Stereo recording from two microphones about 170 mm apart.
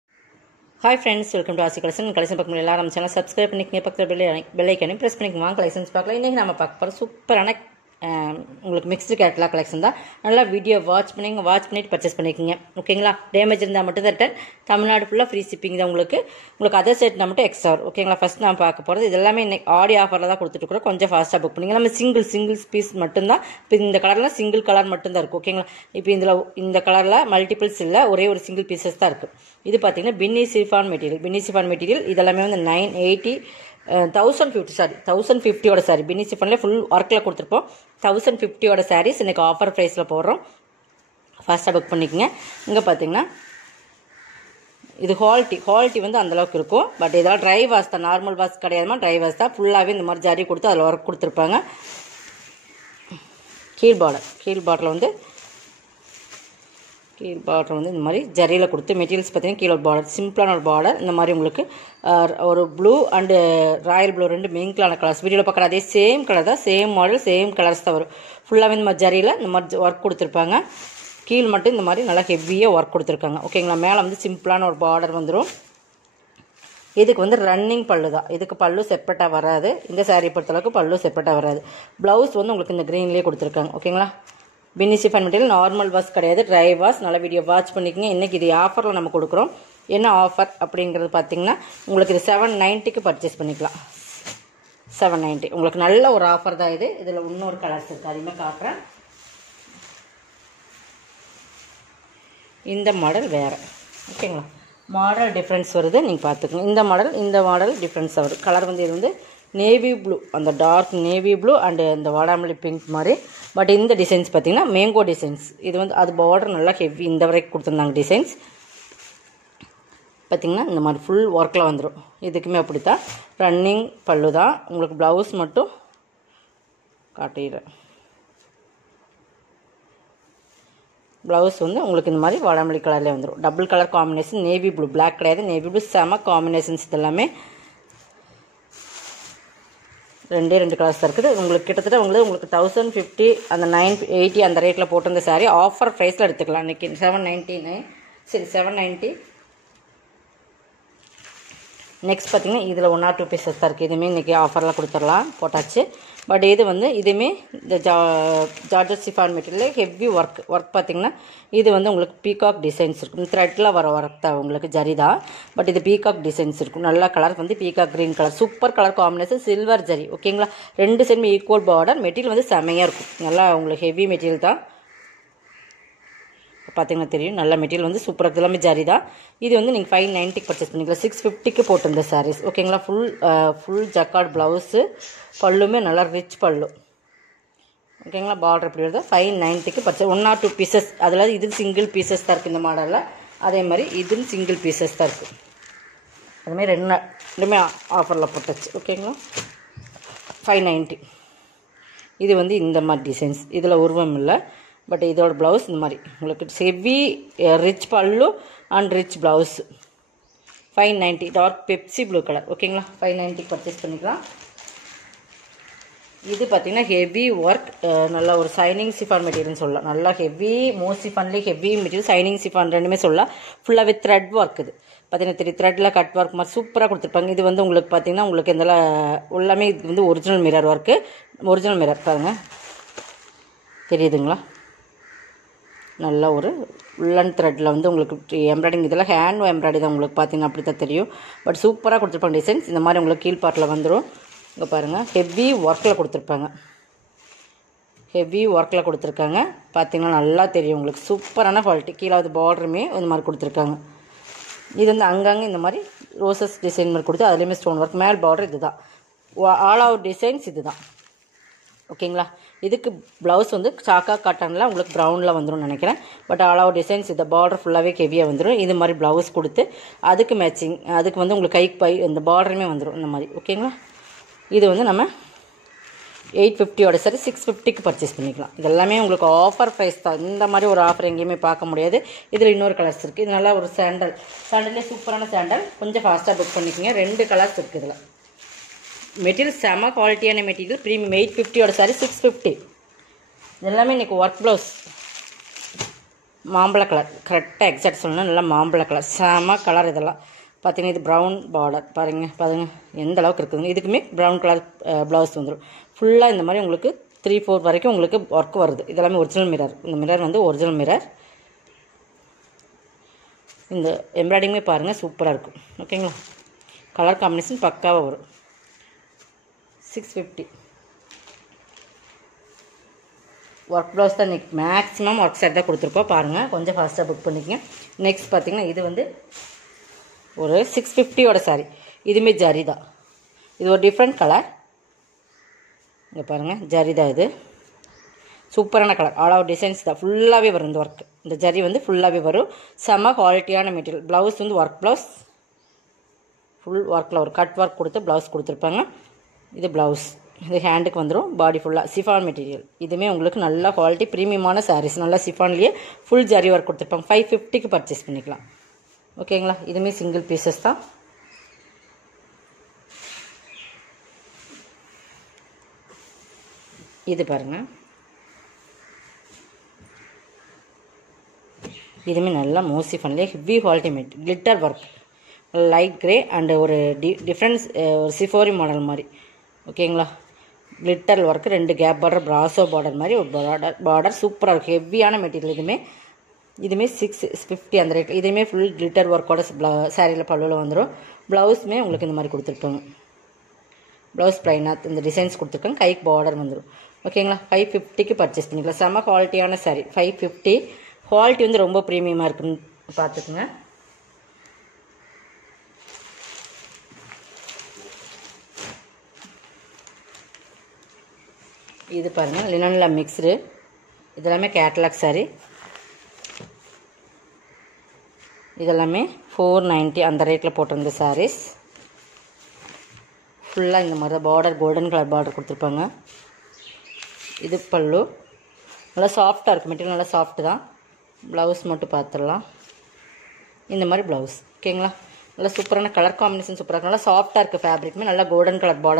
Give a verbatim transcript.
Hi friends, welcome to Asi Collection. Collection பார்க்கும் எல்லாரும் நம்ம சேனலை சப்ஸ்கிரைப் பண்ணிக்கங்க, பக்கத்துல பெல் ஐகானை பிரஸ் பண்ணிக்கங்க. வாங்க கலெக்ஷன்ஸ் பார்க்கலாம். இன்னைக்கு நம்ம பார்க்க போற சூப்பரான உங்களுக்கு மிக்ஸ்டு கேட்லாக் கலெக்ஷன் தான். நல்லா வீடியோ வாட்ச் பண்ணிங்க, வாட்ச் பண்ணிட்டு பர்ச்சேஸ் பண்ணிக்கங்க. ஓகேங்களா? டேமேஜ் இருந்தால் மட்டும் தான் ரிட்டர்ன். தமிழ்நாடு ஃபுல்லாக ஃப்ரீ ஷிப்பிங் தான் உங்களுக்கு. உங்களுக்கு அதர் செட்னா மட்டும் எக்ஸ்ட்ரா. ஓகேங்களா? ஃபர்ஸ்ட் நான் பார்க்க போகிறது இது எல்லாமே இன்னைக்கு ஆடி ஆஃபரில் தான் கொடுத்துட்டு இருக்கிறோம். கொஞ்சம் ஃபாஸ்ட்டாக புக் பண்ணிங்க. நம்ம சிங்கிள் சிங்கிள் பீஸ் மட்டும்தான். இப்போ இந்த கலரில் சிங்கிள் கலர் மட்டும்தான் இருக்குது. ஓகேங்களா? இப்போ இதில் இந்த கலரில் மல்டிபிள்ஸ் இல்லை, ஒரே ஒரு சிங்கிள் பீசஸ் தான் இருக்குது. இது பார்த்தீங்கன்னா பின்னி சிஃபான் மெட்டீரியல். பின்னி சிஃபான் மெட்டீரியல் இதெல்லாமே வந்து nine eighty thousand fifty sorry thousand ஃபிஃப்டியோட sorry பின்னி சிஃபான்லேயே ஃபுல் ஒர்க்கில் கொடுத்துருப்போம். தௌசண்ட் ஃபிஃப்டியோட சாரீஸ் இன்றைக்கி ஆஃபர் ப்ரைஸில் போடுறோம். ஃபாஸ்ட்டாக புக் பண்ணிக்கோங்க. இங்கே பார்த்தீங்கன்னா இது குவாலிட்டி குவாலிட்டி வந்து அந்தளவுக்கு இருக்கும். பட் இதெல்லாம் ட்ரை வாஷ் தான், நார்மல் வாஷ் கிடையாதுமா, ட்ரை வாஷ் தான். ஃபுல்லாகவே இந்த மாதிரி ஜாரி கொடுத்து அதில் ஒர்க் கொடுத்துருப்பாங்க. கீழ் பார்டர் கீழ் பார்டரில் வந்து கீழ் பார்டர் வந்து இந்த மாதிரி ஜரியில் கொடுத்து மெட்டீரியல்ஸ் பார்த்தீங்கன்னா கீழே ஒரு பார்டர், சிம்பிளான ஒரு பார்டர். இந்த மாதிரி உங்களுக்கு ஒரு ப்ளூ அண்டு ராயல் ப்ளூ ரெண்டு மெயின்களான கலர்ஸ். வீடியோவில் பார்க்குற அதே சேம் கலர் தான், சேம் மாடல், சேம் கலர்ஸ் தான் வரும். ஃபுல்லாகவே இந்த மாதிரி ஜரியில் இந்த மாதிரி ஒர்க் கொடுத்துருப்பாங்க. கீழ் மட்டும் இந்த மாதிரி நல்லா ஹெவியாக ஒர்க் கொடுத்துருக்காங்க. ஓகேங்களா? மேலே வந்து சிம்பிளான ஒரு பார்டர் வந்துடும். இதுக்கு வந்து ரன்னிங் பல்லு தான். இதுக்கு பல்லு செப்பரேட்டாக வராது. இந்த சாரீ பொறுத்தளவுக்கு பல்லு செப்பரேட்டாக வராது. ப்ளவுஸ் வந்து உங்களுக்கு இந்த க்ரீன்லேயே கொடுத்துருக்காங்க. ஓகேங்களா? பின்னி சிஃபான் மெட்டீரியல் நார்மல் வாஷ் கிடையாது, ட்ரை வாஷ். நல்லா வீடியோ வாட்ச் பண்ணிக்கோங்க. இன்றைக்கி இது ஆஃபரில் நம்ம கொடுக்குறோம். என்ன ஆஃபர் அப்படிங்கிறது பார்த்தீங்கன்னா உங்களுக்கு இது செவன் நைன்ட்டிக்கு பர்ச்சேஸ் பண்ணிக்கலாம். செவன் நைன்ட்டி உங்களுக்கு நல்ல ஒரு ஆஃபர் தான் இது. இதில் இன்னொரு கலர்ஸ் இருக்குது, அதிகமாக காட்டுறேன். இந்த மாடல் வேறு. ஓகேங்களா? மாடல் டிஃப்ரென்ஸ் வருது, நீங்கள் பார்த்துக்கோங்க. இந்த மாடல் இந்த மாடல் டிஃப்ரென்ஸ் வருது. கலர் வந்து இது வந்து நேவி ப்ளூ, அந்த டார்க் நேவி ப்ளூ அண்டு இந்த வாடாமல்லி பிங்க் மாதிரி. பட் இந்த டிசைன்ஸ் பார்த்திங்கன்னா மேங்கோ டிசைன்ஸ். இது வந்து அது பார்டர் நல்லா ஹெவி இந்த வரைக்கும் கொடுத்துருந்தாங்க டிசைன்ஸ். பார்த்திங்கன்னா இந்த மாதிரி ஃபுல் ஒர்க்கில் வந்துடும். இதுக்குமே அப்படி தான் ரன்னிங் பல்லு தான். உங்களுக்கு ப்ளவுஸ் மட்டும் காட்டிடுறேன். ப்ளவுஸ் வந்து உங்களுக்கு இந்த மாதிரி வாடாமல்லி கலர்லேயே வந்துடும். Double colour combination, navy blue, black கிடையாது, நேவி ப்ளூ. செம காம்பினேஷன்ஸ் இதெல்லாமே. ரெண்டே ரெண்டு கலர்ஸ் தான் இருக்குது. உங்களுக்கு கிட்டத்தட்ட உங்களுக்கு உங்களுக்கு தௌசண்ட் ஃபிஃப்டி அந்த நைன் எயிட்டி அந்த ரேட்டில் போட்டிருந்த சாரீ ஆஃபர் ப்ரைஸில் எடுத்துக்கலாம். இன்றைக்கி செவன் நைன்ட்டி நைன் சரி செவன் நைன்ட்டி. நெக்ஸ்ட் பார்த்திங்கன்னா இதில் ஒன் ஆர் டூ பீசஸ் தான் இருக்குது. இதுவுமே இன்றைக்கி ஆஃபரில் கொடுத்துடலாம், போட்டாச்சு. பட் இது வந்து இதுவுமே இந்த ஜா georgette chiffon material heavy work work பார்த்திங்கன்னா இது வந்து உங்களுக்கு பீகாக் டிசைன்ஸ் இருக்கும். த்ரெட்டில் வர ஒர்க் தான் உங்களுக்கு ஜரி தான். பட் இது பீகாக் டிசைன்ஸ் இருக்கும். நல்ல கலர் வந்து peacock green colour, super colour combination, silver zari. ஓகேங்களா? ரெண்டு சைடுமே ஈக்குவல் பார்டர். மெட்டீரியல் வந்து செமையாக இருக்கும். நல்லா உங்களுக்கு ஹெவி மெட்டீரியல் தான். பார்த்தீங்கன்னா தெரியும், நல்ல மெட்டீரியல் வந்து சூப்பராக எல்லாமே ஜரி தான். இது வந்து நீங்கள் ஃபைவ் நைன்ட்டிக்கு பர்ச்சேஸ் பண்ணிக்கலாம். சிக்ஸ் ஃபிஃப்டிக்கு போட்டிருந்த சாரீஸ். ஓகேங்களா? ஃபுல் ஃபுல் ஜக்கார்ட் ப்ளவுஸு, பல்லுமே நல்லா ரிச் பல்லு. ஓகேங்களா? பார்டர் எப்படி வருது? Five நைன்ட்டிக்கு purchase. One R two pieces, அதில் இது சிங்கிள் பீசஸ் தான் இருக்குது இந்த மாடலில். அதே மாதிரி இதுவும் சிங்கிள் பீசஸ் தான் இருக்குது. அதுமாதிரி ரெண்டு ரெண்டுமே ஆஃபரில் போட்டாச்சு. ஓகேங்களா? Five ninety. இது வந்து இந்த மாதிரி டிசைன்ஸ். இதில் உருவம் இல்லை. பட் இதோட ப்ளவுஸ் இந்த மாதிரி உங்களுக்கு ஹெவி ரிச் பல்லு and rich blouse. Five ninety dark Pepsi blue colour. ஓகேங்களா? ஃபைவ் நைன்ட்டிக்கு பர்ச்சேஸ் பண்ணிக்கலாம். இது பார்த்திங்கன்னா ஹெவி ஒர்க், நல்லா ஒரு சைனிங் சிஃபான் மெட்டீரியல்னு சொல்லலாம். நல்லா heavy most சிஃபான்லேயே heavy material, signing chiffon ரெண்டுமே சொல்லலாம். ஃபுல்லாக வித் த்ரெட் ஒர்க். இது பார்த்தீங்கன்னா தெரியும், த்ரெட்டில் கட் ஒர்க் மாதிரி சூப்பராக கொடுத்துருப்பாங்க. இது வந்து உங்களுக்கு பார்த்திங்கன்னா உங்களுக்கு இதெல்லாம் எல்லாமே இது வந்து original mirror work. Original mirror பாருங்கள், தெரியுதுங்களா? நல்ல ஒரு உள்ளன் த்ரெட்டில் வந்து உங்களுக்கு எம்ப்ராய்டிங் இதெல்லாம் ஹேண்ட் எம்ப்ராய்டரி தான் உங்களுக்கு பார்த்தீங்கன்னா அப்படி தான் தெரியும். பட் சூப்பராக கொடுத்துருப்பாங்க டிசைன்ஸ். இந்த மாதிரி உங்களுக்கு கீழ் பார்ட்டில் வந்துடும். இங்கே பாருங்கள் ஹெவி ஒர்க்கில் கொடுத்துருப்பாங்க. ஹெவி ஒர்க்கில் கொடுத்துருக்காங்க. பார்த்தீங்கன்னா நல்லா தெரியும் உங்களுக்கு. சூப்பரான குவாலிட்டி. கீழே வந்து பார்டருமே இந்த மாதிரி கொடுத்துருக்காங்க. இது வந்து அங்கங்கே இந்த மாதிரி ரோசஸ் டிசைன் மாதிரி கொடுத்து அதுலேயுமே ஸ்டோன் ஒர்க். மேல் பார்டர் இது தான். ஆல் அவுட் டிசைன்ஸ் இது தான். ஓகேங்களா. இதுக்கு ப்ளவுஸ் வந்து சாக்கா காட்டனில் உங்களுக்கு ப்ரௌனில் வந்துடும் நினைக்கிறேன். பட் ஆல் அவுட் டிசைன்ஸ் இந்த பார்டர் ஃபுல்லாகவே ஹெவியாக வந்துடும். இது மாதிரி ப்ளவுஸ் கொடுத்து அதுக்கு மேட்சிங் அதுக்கு வந்து உங்களுக்கு கைக்கு பை இந்த பார்டருமே வந்துடும் இந்த மாதிரி. ஓகேங்களா. இது வந்து நம்ம எயிட் ஃபிஃப்டியோட சரி சிக்ஸ் ஃபிஃப்டிக்கு பர்ச்சேஸ் பண்ணிக்கலாம். இதெல்லாமே உங்களுக்கு ஆஃபர் ப்ரைஸ் தான். இந்த மாதிரி ஒரு ஆஃபர் எங்கேயுமே பார்க்க முடியாது. இதில் இன்னொரு கலர்ஸ் இருக்குது. இது நல்லா ஒரு சாண்டல் சாண்டல்லே சூப்பரான சாண்டல். கொஞ்சம் ஃபாஸ்ட்டாக புக் பண்ணிக்கோங்க. ரெண்டு கலர்ஸ் இருக்குது இதில். மெட்டீரியல் செம குவாலிட்டியான material. Premium eight ஃபிஃப்டியோட sorry six fifty. எல்லாமே இன்றைக்கி ஒர்க் ப்ளவுஸ் மாம்பழ கலர். கரெக்டாக எக்ஸாக்ட் சொல்லணும். நல்லா மாம்பழ கலர் செம கலர். இதெல்லாம் பார்த்தீங்கன்னா இது ப்ரௌன் பார்டர் பாருங்க பாருங்க எந்த அளவுக்கு இருக்குதுங்க. இதுக்குமே ப்ரௌன் கலர் ப்ளவுஸ் வந்துடும். ஃபுல்லாக இந்த மாதிரி உங்களுக்கு த்ரீ ஃபோர் வரைக்கும் உங்களுக்கு ஒர்க் வருது. இதெல்லாமே ஒரிஜினல் மிரர். இந்த மிரர் வந்து ஒரிஜினல் மிரர். இந்த எம்ப்ராய்டிங்குமே பாருங்கள் சூப்பராக இருக்கும். ஓகேங்களா. கலர் காம்பினேஷன் பக்காவாக வரும். Six fifty. ஒர்க் ப்ளவுஸ் தான் இன்றைக்கி மேக்ஸிமம் ஒர்க் செட் தான் கொடுத்துருப்போம். பாருங்கள் கொஞ்சம் ஃபாஸ்ட்டாக புக் பண்ணிக்கங்க. நெக்ஸ்ட் பார்த்திங்கன்னா இது வந்து ஒரு சிக்ஸ் ஃபிஃப்டியோட சாரி. இதுவுமே ஜரி தான். இது ஒரு டிஃப்ரெண்ட் கலர். இங்கே பாருங்கள் ஜரி தான். இது சூப்பரான கலர். ஆல் அவுட் டிசைன்ஸ் தான். ஃபுல்லாகவே வரும் இந்த ஒர்க். இந்த ஜரி வந்து ஃபுல்லாகவே வரும். செம்ம குவாலிட்டியான மெட்டீரியல். ப்ளவுஸ் வந்து ஒர்க் ப்ளவுஸ் ஃபுல் ஒர்க்கில் ஒரு கட் ஒர்க் கொடுத்து ப்ளவுஸ் கொடுத்துருப்பாங்க. இது ப்ளவுஸ். இது ஹேண்டுக்கு வந்துடும். பாடி ஃபுல்லாக சிஃபான் மெட்டீரியல். இதுவுமே உங்களுக்கு நல்ல குவாலிட்டி ப்ரீமியமான சாரீஸ். நல்லா சிஃபான்லேயே ஃபுல் ஜரி ஒர்க் கொடுத்துருப்பாங்க. ஃபைவ் ஃபிஃப்டிக்கு பர்ச்சேஸ் பண்ணிக்கலாம். ஓகேங்களா. இதுவுமே சிங்கிள் பீசஸ் தான். இது பாருங்கள். இதுவுமே நல்லா மோஸ்ட்லி ஃபன்லேயே ஹெவி குவாலிட்டி மெட் glitter work. Light grey and ஒரு டி டிஃப்ரென்ஸ் ஒரு சிஃபோரி மாடல் மாதிரி. ஓகேங்களா. கிளிட்டர் ஒர்க்கு ரெண்டு கேப் பார்டர் ப்ராசோ பார்டர் மாதிரி ஒரு பார்டர் பார்டர் சூப்பராக இருக்குது. ஹெவியான மெட்டீரியல். இதுவுமே இதுவுமே சிக்ஸ் ஃபிஃப்டி அந்த ரேட். இதுவுமே ஃபுல் கிளிட்டர் ஒர்க்கோட சாரியில் பல்லுவில் வந்துடும். ப்ளவுஸுமே உங்களுக்கு இந்த மாதிரி கொடுத்துருப்பாங்க. ப்ளவுஸ் ப்ளைனாக இந்த டிசைன்ஸ் கொடுத்துருக்காங்க. கைக்கு பார்டர் வந்துடும். ஓகேங்களா. ஃபைவ் ஃபிஃப்டிக்கு பர்ச்சேஸ் பண்ணிக்கலாம். செம்ம குவாலிட்டியான சாரி. Five fifty. குவாலிட்டி வந்து ரொம்ப ப்ரீமியமாக இருக்குன்னு பார்த்துக்குங்க. இது பாருங்கள் லினனில் மிக்ஸ்டு. இதெல்லாமே கேட்லாக் சாரி. இதெல்லாமே ஃபோர் நைன்ட்டி அந்த ரேட்டில் போட்டிருந்த சாரீஸ். ஃபுல்லாக இந்த மாதிரி பார்டர் கோல்டன் கலர் பார்டர் கொடுத்துருப்பாங்க. இது பல்லு. நல்லா சாஃப்டாக இருக்குது. மெட்டீரியல் நல்லா சாஃப்ட்டு தான். ப்ளவுஸ் மட்டும் பார்த்துடலாம். இந்த மாதிரி ப்ளவுஸ். ஓகேங்களா. நல்லா சூப்பரான கலர் காம்பினேஷன் சூப்பராக இருக்குது. நல்லா சாஃப்டாக இருக்குது. ஃபேப்ரிக்குமே நல்லா கோல்டன் கலர் பார்டர்.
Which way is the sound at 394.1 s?
55° right (ahead or behind).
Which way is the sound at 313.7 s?
40° right (ahead or behind).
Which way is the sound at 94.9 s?
40° right (ahead or behind).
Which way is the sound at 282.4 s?
60° right (ahead or behind).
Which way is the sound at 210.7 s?
45° right (ahead or behind).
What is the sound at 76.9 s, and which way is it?
A woman's voice, 45° right (ahead or behind).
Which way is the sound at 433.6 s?
55° right (ahead or behind).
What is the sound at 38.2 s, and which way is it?
Speech, 65° right (ahead or behind).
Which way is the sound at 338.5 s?
40° right (ahead or behind).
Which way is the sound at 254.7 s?
45° right (ahead or behind).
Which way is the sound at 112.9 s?
15° right (ahead or behind).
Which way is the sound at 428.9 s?
45° right (ahead or behind).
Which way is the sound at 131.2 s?
40° right (ahead or behind).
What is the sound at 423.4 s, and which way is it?
Speech, 50° right (ahead or behind).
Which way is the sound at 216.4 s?
50° right (ahead or behind).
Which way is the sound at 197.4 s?
40° right (ahead or behind).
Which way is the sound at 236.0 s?
40° right (ahead or behind).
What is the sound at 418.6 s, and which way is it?
Speech, 50° right (ahead or behind).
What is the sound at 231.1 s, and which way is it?
Speech, 40° right (ahead or behind).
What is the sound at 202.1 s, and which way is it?
Speech, 45° right (ahead or behind).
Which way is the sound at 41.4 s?
40° right (ahead or behind).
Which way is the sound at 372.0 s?
40° right (ahead or behind).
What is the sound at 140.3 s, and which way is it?
A woman's voice, 40° right (ahead or behind).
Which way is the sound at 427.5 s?
55° right (ahead or behind).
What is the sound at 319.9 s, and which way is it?
Speech, 65° right (ahead or behind).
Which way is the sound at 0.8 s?
45° right (ahead or behind).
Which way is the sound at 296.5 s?
35° right (ahead or behind).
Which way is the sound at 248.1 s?
50° right (ahead or behind).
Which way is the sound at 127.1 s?
50° right (ahead or behind).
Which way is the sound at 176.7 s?
40° right (ahead or behind).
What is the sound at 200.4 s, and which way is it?
Speech, 45° right (ahead or behind).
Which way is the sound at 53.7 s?
35° right (ahead or behind).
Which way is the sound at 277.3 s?
40° right (ahead or behind).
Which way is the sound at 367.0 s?
60° right (ahead or behind).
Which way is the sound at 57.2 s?
45° right (ahead or behind).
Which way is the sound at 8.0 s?
45° right (ahead or behind).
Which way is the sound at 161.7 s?
40° right (ahead or behind).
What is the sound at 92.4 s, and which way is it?
A woman's voice, 50° right (ahead or behind).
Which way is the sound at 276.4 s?
40° right (ahead or behind).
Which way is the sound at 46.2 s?
45° right (ahead or behind).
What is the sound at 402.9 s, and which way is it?
Speech, 60° right (ahead or behind).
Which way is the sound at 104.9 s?
35° right (ahead or behind).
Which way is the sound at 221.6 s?
40° right (ahead or behind).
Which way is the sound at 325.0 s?
50° right (ahead or behind).